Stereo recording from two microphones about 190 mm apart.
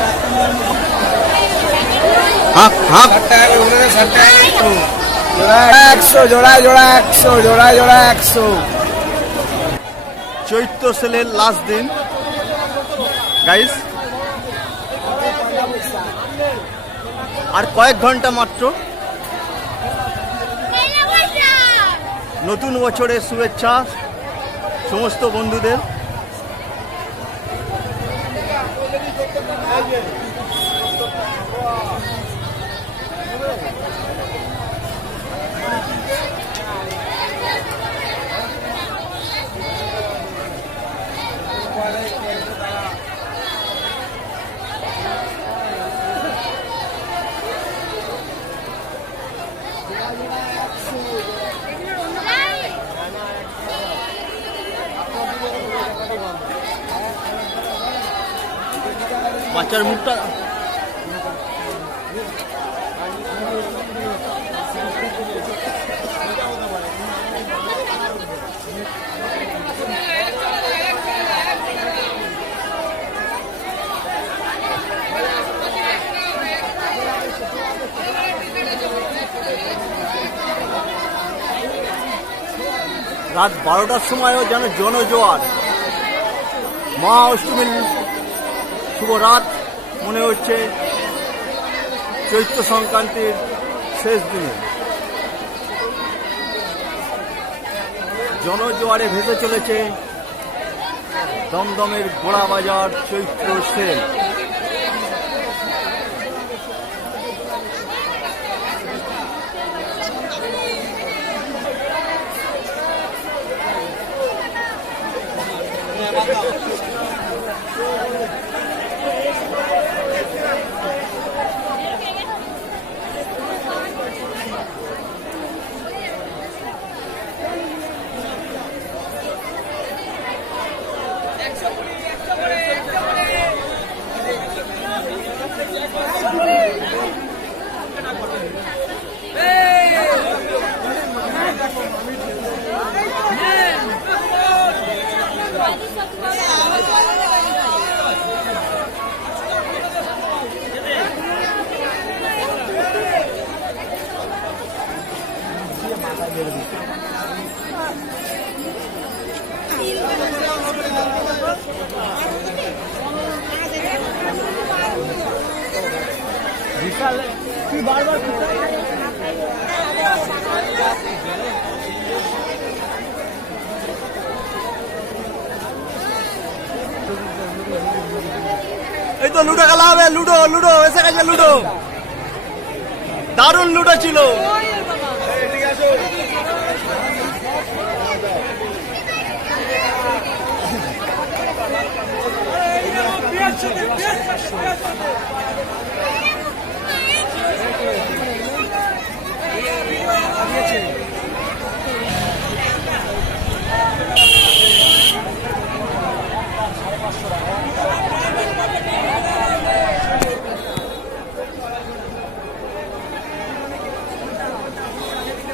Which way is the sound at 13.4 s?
Centre (ahead or behind).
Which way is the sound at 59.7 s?
5° left (ahead or behind).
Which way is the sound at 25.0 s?
Centre (ahead or behind).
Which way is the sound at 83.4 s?
10° right (ahead or behind).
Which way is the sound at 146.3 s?
40° right (ahead or behind).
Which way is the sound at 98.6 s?
10° right (ahead or behind).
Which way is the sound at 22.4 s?
Centre (ahead or behind).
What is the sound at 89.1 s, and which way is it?
Speech, 10° right (ahead or behind).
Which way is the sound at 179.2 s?
15° right (ahead or behind).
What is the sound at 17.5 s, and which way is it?
Speech, centre (ahead or behind).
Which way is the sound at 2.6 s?
Centre (ahead or behind).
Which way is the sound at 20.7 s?
35° right (ahead or behind).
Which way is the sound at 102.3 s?
10° right (ahead or behind).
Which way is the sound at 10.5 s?
Centre (ahead or behind).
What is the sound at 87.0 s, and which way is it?
Speech, 10° right (ahead or behind).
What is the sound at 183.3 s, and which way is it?
A man's voice, 5° right (ahead or behind).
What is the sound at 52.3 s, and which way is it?
Children playing, 5° right (ahead or behind).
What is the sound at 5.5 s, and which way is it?
Speech, centre (ahead or behind).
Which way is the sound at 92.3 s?
10° right (ahead or behind).